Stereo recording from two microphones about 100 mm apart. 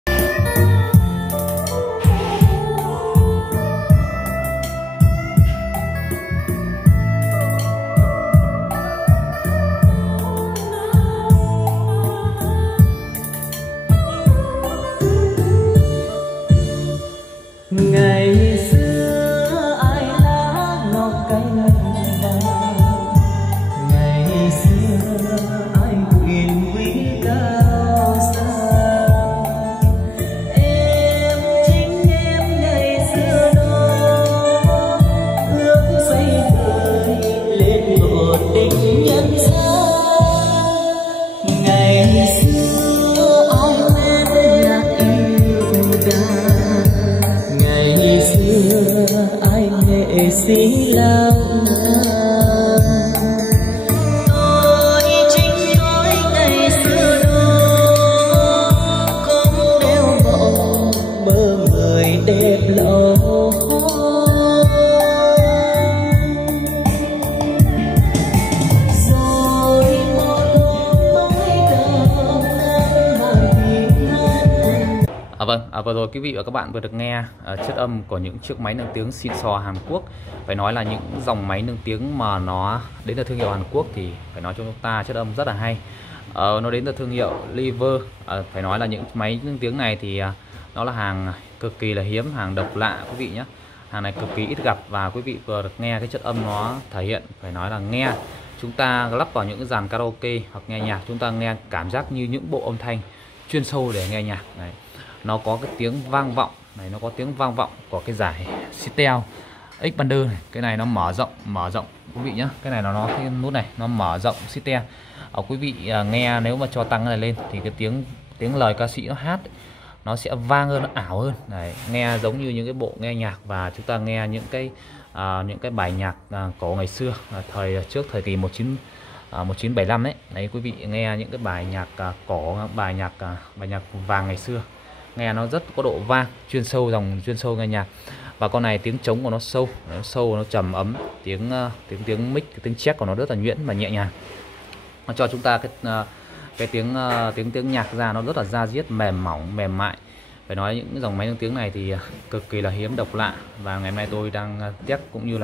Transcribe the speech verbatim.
Ngày xưa ai lá ngọc cánh vàng, ngày xưa ai quyền quý cao sang. Em chính em ngày xưa đó ước xoay người lên một đỉnh nhân gian. Ngày xưa ai lên nhạc yêu đàn, ngày xưa ai nghệ sĩ làm tôi chính tôi ngày xưa đó cũng đeo mộng mơ người đẹp lâu. Rồi một hôm mới gặp nắng vì ngàn. À vâng, à, vừa rồi quý vị và các bạn vừa được nghe uh, chất âm của những chiếc máy nâng tiếng xịn sò Hàn Quốc. Phải nói là những dòng máy nâng tiếng mà nó đến từ thương hiệu Hàn Quốc thì phải nói cho chúng ta chất âm rất là hay. Uh, nó đến từ thương hiệu Liver. Uh, phải nói là những máy nâng tiếng này thì uh, nó là hàng cực kỳ là hiếm, hàng độc lạ quý vị nhé. Hàng này cực kỳ ít gặp và quý vị vừa được nghe cái chất âm nó thể hiện, phải nói là nghe chúng ta lắp vào những cái dàn karaoke hoặc nghe nhạc, chúng ta nghe cảm giác như những bộ âm thanh chuyên sâu để nghe nhạc. Đấy. Nó có cái tiếng vang vọng này, nó có tiếng vang vọng của cái giải Systel Xpander này. Cái này nó mở rộng mở rộng quý vị nhé. Cái này nó nó cái nút này nó mở rộng Systel. Ở quý vị à, nghe nếu mà cho tăng cái này lên thì cái tiếng tiếng lời ca sĩ nó hát nó sẽ vang hơn, nó ảo hơn. Đấy, nghe giống như những cái bộ nghe nhạc và chúng ta nghe những cái à, những cái bài nhạc à, cổ ngày xưa à, thời trước thời kỳ một chín bảy lăm đấy. Đấy quý vị nghe những cái bài nhạc à, cổ, bài nhạc à, bài nhạc vàng ngày xưa. Nghe nó rất có độ vang, chuyên sâu, dòng chuyên sâu nghe nhạc. Và con này tiếng trống của nó sâu, nó sâu, nó trầm ấm, tiếng uh, tiếng tiếng mic, tiếng check của nó rất là nhuyễn và nhẹ nhàng. Nó cho chúng ta cái uh, cái tiếng uh, tiếng tiếng nhạc ra nó rất là da diết, mềm mỏng, mềm mại. Phải nói những dòng máy nâng tiếng này thì uh, cực kỳ là hiếm, độc lạ và ngày hôm nay tôi đang uh, test cũng như là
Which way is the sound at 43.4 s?
45° right (ahead or behind).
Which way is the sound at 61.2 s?
60° right (ahead or behind).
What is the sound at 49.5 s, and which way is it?
Music, 65° right (ahead or behind).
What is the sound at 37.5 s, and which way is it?
Music, 55° right (ahead or behind).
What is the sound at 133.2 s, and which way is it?
Speech, 10° left (ahead or behind).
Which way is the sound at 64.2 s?
50° right (ahead or behind).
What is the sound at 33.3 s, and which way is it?
Music, centre (ahead or behind).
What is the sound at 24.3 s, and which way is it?
Music, centre (ahead or behind).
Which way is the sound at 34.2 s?
25° right (ahead or behind).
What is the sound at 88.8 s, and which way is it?
Speech, 10° left (ahead or behind).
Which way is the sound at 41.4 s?
90° right.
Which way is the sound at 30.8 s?
35° right (ahead or behind).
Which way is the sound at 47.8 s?
50° right (ahead or behind).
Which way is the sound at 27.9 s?
10° left (ahead or behind).